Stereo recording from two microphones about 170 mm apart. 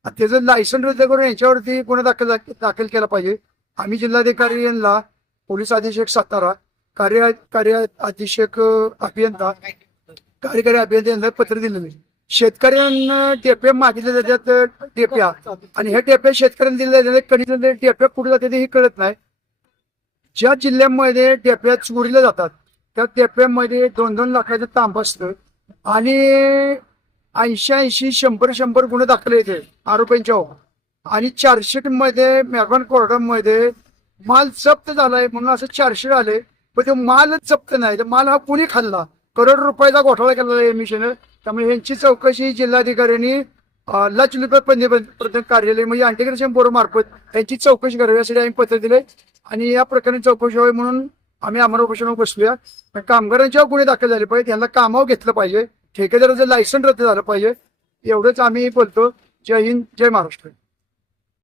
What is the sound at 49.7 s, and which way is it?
Speech, 30° right (ahead or behind).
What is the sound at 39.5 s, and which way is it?
Speech, 30° right (ahead or behind).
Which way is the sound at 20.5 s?
35° right (ahead or behind).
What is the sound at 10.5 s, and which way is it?
Speech, 35° right (ahead or behind).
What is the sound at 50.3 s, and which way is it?
Speech, 20° right (ahead or behind).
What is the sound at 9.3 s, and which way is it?
A man's voice, 20° right (ahead or behind).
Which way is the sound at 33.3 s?
40° right (ahead or behind).